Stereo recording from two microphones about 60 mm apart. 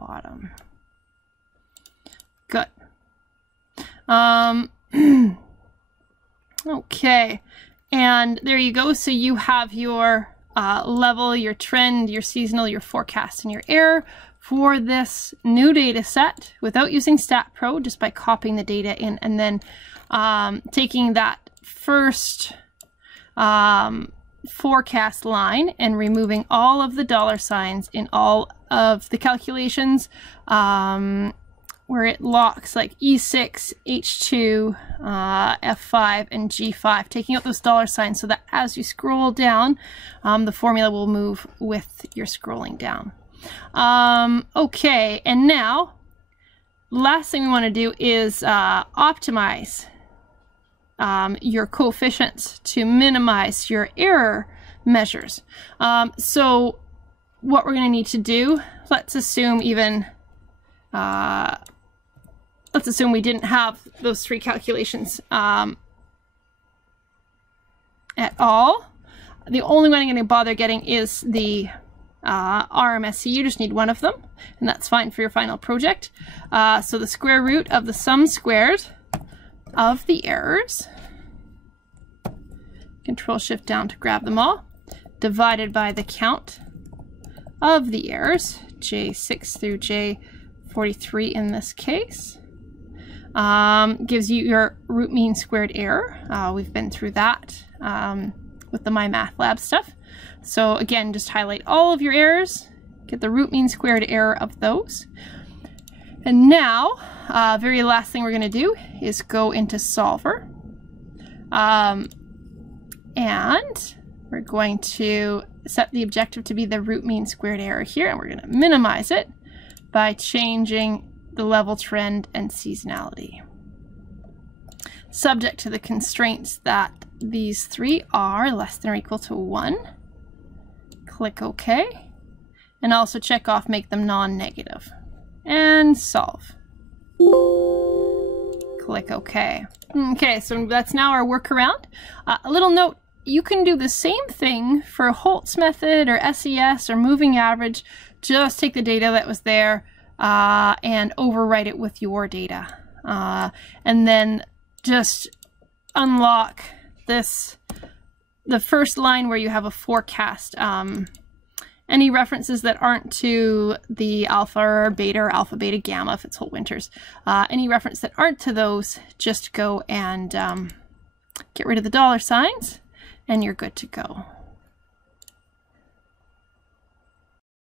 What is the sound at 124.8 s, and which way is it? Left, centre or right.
Speech, right.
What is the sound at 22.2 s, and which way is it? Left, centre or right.
Clicking, right.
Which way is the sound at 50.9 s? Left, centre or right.
Right.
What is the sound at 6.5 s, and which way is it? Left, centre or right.
Speech, right.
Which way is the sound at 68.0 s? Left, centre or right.
Right.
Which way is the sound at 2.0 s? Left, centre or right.
Right.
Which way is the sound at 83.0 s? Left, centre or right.
Right.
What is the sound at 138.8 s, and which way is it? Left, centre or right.
A woman's voice, right.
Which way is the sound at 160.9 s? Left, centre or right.
Right.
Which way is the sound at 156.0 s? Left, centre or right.
Right.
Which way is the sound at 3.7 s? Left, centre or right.
Right.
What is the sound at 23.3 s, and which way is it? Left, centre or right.
Speech, right.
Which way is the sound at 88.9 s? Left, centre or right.
Right.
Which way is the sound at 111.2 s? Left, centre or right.
Right.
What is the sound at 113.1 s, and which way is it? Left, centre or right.
A woman's voice, right.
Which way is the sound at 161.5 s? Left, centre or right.
Right.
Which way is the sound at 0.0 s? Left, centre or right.
Right.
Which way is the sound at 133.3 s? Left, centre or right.
Right.